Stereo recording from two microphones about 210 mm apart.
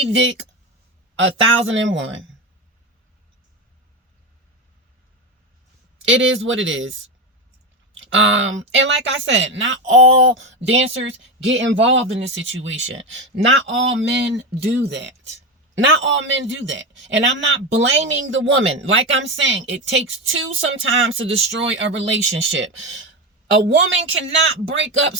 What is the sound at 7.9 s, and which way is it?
Speech, 65° right (ahead or behind).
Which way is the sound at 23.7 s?
60° right (ahead or behind).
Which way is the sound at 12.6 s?
65° right (ahead or behind).